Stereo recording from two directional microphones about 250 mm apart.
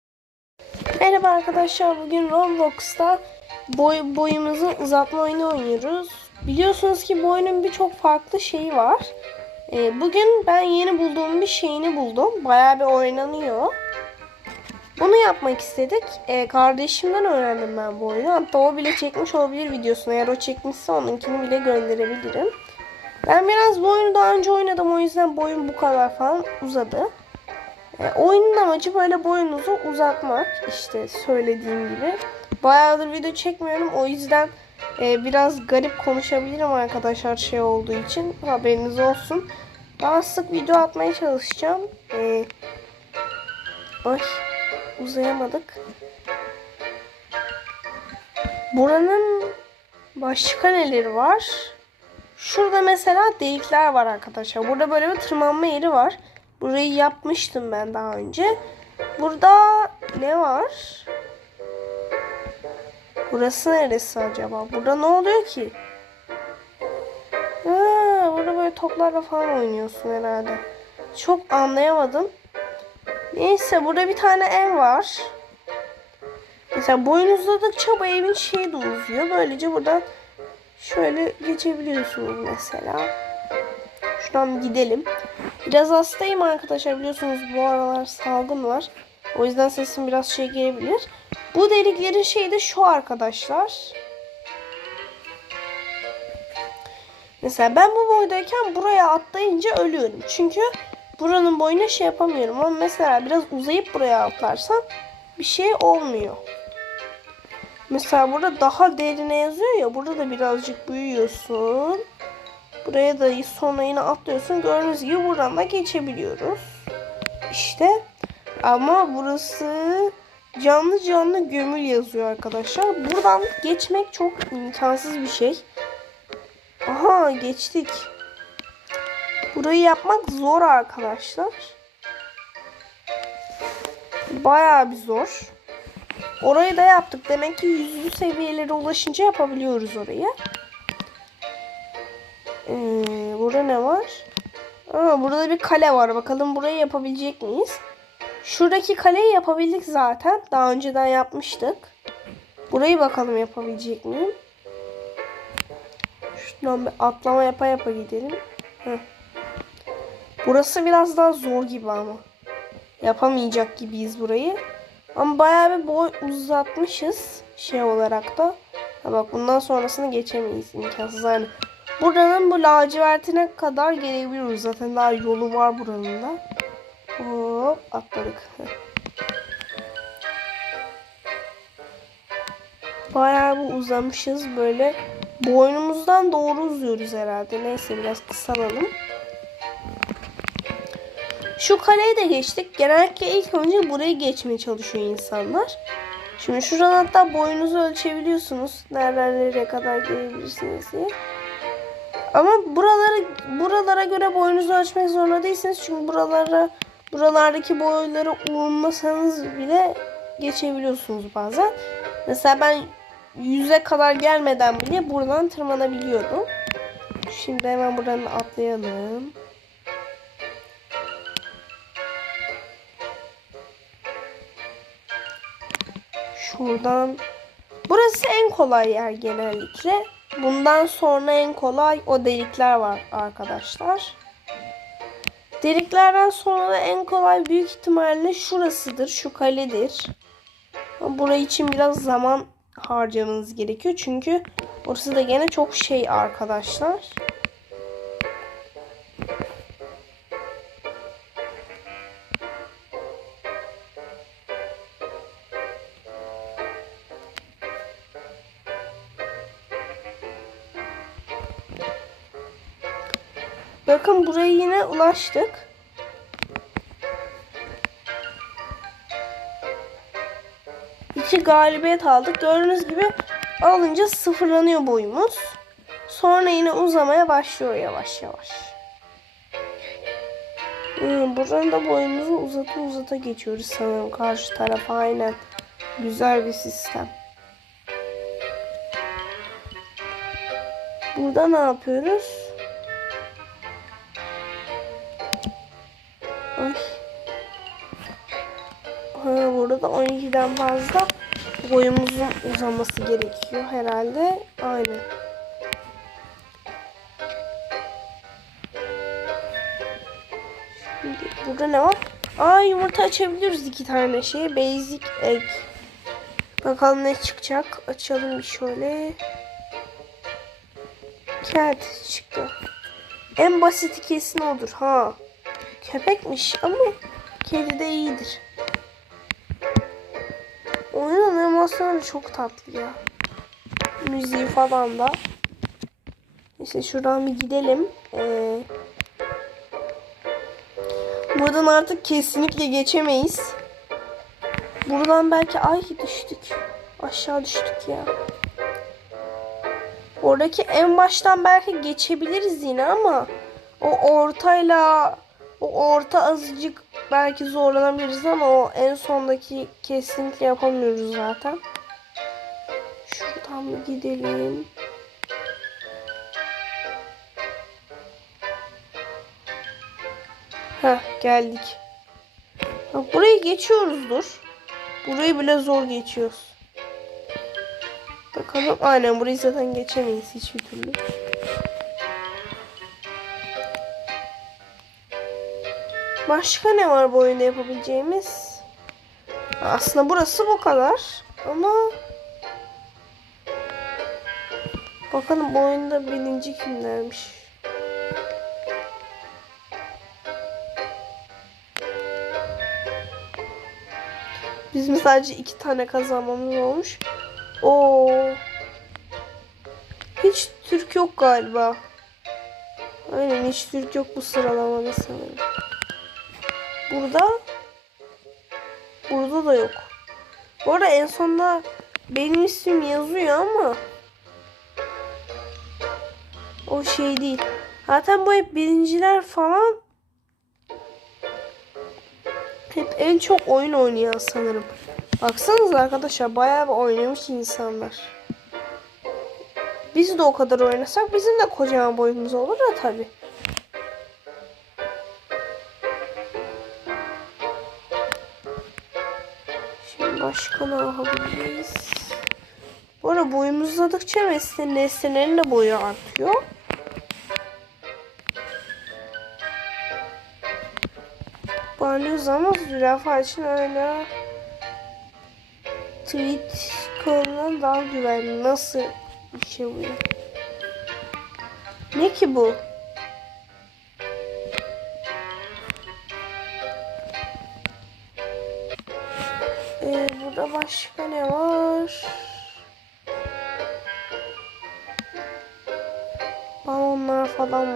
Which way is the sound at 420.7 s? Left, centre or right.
Centre.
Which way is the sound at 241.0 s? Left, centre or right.
Centre.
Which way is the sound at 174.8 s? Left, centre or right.
Centre.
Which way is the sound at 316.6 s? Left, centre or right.
Centre.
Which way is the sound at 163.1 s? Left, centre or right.
Centre.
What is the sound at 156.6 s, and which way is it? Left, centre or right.
Speech, centre.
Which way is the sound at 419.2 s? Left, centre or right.
Centre.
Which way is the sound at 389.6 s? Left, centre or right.
Centre.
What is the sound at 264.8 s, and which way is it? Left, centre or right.
Speech, centre.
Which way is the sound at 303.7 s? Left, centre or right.
Centre.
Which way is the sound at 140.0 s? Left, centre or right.
Centre.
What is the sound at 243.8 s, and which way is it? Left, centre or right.
Speech, centre.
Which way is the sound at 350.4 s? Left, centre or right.
Centre.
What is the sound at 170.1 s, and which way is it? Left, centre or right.
A woman's voice, centre.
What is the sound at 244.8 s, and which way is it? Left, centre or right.
A woman's voice, centre.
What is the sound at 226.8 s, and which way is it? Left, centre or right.
A woman's voice, centre.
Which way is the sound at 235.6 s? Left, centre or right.
Centre.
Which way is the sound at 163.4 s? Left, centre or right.
Centre.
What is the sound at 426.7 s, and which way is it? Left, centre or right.
Speech, centre.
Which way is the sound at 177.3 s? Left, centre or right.
Centre.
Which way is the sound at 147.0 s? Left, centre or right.
Centre.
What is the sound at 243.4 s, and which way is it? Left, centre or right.
Speech, right.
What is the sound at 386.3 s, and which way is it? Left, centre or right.
Speech, centre.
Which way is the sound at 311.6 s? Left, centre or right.
Centre.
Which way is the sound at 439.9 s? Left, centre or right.
Centre.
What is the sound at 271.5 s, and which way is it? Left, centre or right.
Speech, centre.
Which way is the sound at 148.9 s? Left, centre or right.
Centre.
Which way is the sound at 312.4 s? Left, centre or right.
Centre.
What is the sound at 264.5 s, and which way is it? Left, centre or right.
A woman's voice, centre.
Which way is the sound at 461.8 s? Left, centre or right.
Centre.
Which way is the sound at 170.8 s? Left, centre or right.
Centre.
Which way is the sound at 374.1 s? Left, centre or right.
Centre.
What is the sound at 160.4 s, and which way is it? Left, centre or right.
Speech, centre.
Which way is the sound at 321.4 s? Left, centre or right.
Centre.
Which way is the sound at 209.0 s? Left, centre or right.
Centre.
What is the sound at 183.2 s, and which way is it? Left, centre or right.
Speech, centre.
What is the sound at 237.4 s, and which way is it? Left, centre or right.
Speech, centre.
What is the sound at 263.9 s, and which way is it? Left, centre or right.
Speech, centre.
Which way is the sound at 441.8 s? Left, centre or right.
Centre.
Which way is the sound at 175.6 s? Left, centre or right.
Centre.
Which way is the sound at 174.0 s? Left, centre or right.
Centre.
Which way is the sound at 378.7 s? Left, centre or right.
Centre.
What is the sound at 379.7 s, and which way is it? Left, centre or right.
A woman's voice, centre.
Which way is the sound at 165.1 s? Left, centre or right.
Centre.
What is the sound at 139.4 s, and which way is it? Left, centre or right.
Speech, centre.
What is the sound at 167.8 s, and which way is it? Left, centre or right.
Speech, centre.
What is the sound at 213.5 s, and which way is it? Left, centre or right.
Speech, centre.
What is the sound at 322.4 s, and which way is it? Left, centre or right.
Speech, centre.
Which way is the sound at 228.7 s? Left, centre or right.
Centre.